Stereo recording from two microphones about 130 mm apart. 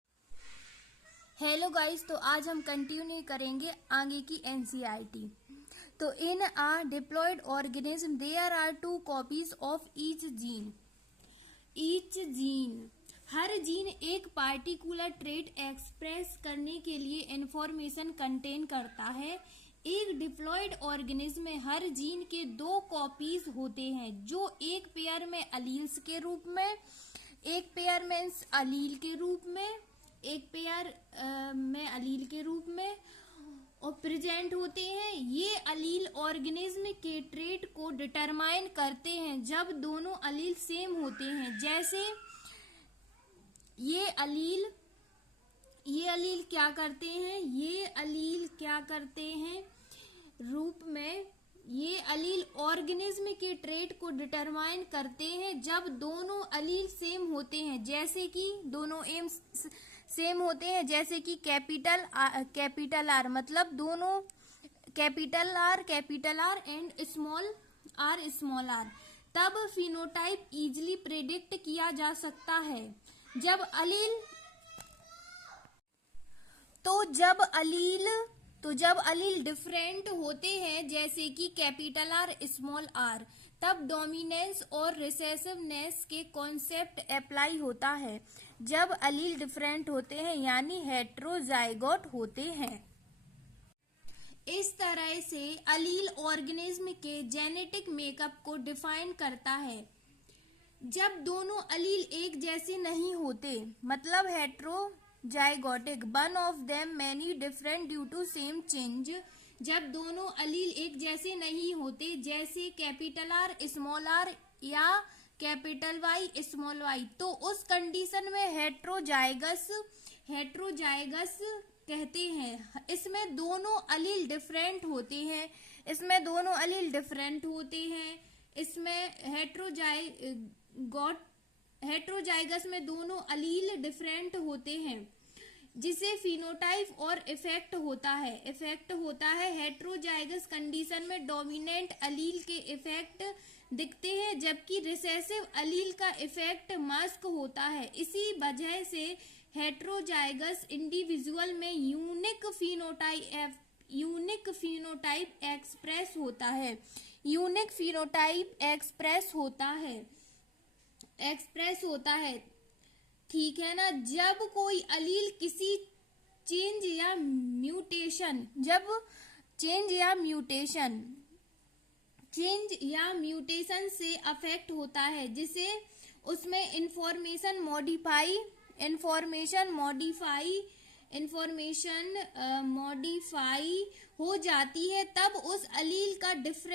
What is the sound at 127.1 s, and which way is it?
A woman's voice, 40° left (ahead or behind).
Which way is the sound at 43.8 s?
30° left (ahead or behind).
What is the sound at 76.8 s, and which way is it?
A woman's voice, 20° left (ahead or behind).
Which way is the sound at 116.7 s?
35° left (ahead or behind).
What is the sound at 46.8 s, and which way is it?
A woman's voice, 50° left (ahead or behind).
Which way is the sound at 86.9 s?
20° left (ahead or behind).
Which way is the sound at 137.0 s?
50° left (ahead or behind).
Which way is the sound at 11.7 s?
50° left (ahead or behind).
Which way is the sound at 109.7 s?
45° left (ahead or behind).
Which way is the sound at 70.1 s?
35° left (ahead or behind).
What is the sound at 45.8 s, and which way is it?
A child's voice, 50° left (ahead or behind).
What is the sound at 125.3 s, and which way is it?
A woman's voice, 15° left (ahead or behind).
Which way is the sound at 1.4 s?
35° left (ahead or behind).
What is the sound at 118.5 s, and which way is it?
A woman's voice, 15° left (ahead or behind).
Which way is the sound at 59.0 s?
25° left (ahead or behind).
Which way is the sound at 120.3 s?
40° left (ahead or behind).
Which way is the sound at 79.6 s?
40° left (ahead or behind).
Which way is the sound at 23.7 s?
50° left (ahead or behind).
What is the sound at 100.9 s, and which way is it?
A woman's voice, 40° left (ahead or behind).